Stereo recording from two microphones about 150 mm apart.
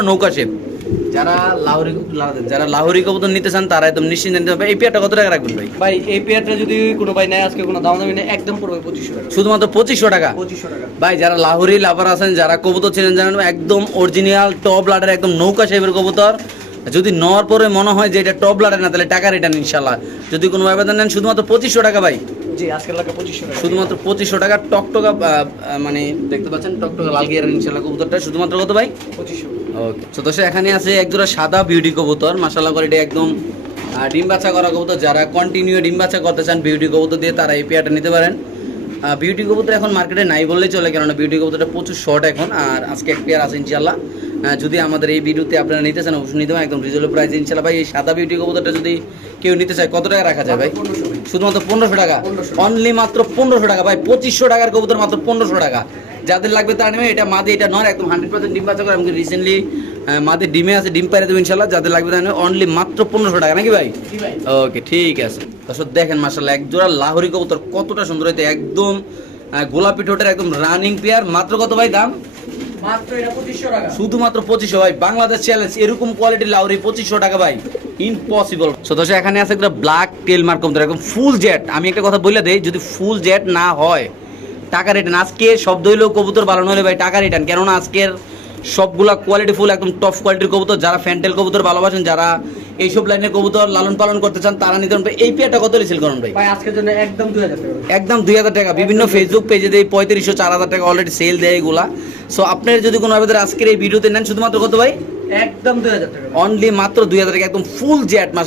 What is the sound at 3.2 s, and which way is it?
Speech, centre (ahead or behind).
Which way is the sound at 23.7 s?
10° right (ahead or behind).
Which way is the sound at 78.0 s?
25° right (ahead or behind).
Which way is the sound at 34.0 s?
55° right (ahead or behind).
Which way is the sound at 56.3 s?
45° right (ahead or behind).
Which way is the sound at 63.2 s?
30° right (ahead or behind).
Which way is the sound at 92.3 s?
25° right (ahead or behind).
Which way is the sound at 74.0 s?
25° right (ahead or behind).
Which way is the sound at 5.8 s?
70° left (ahead or behind).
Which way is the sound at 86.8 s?
5° right (ahead or behind).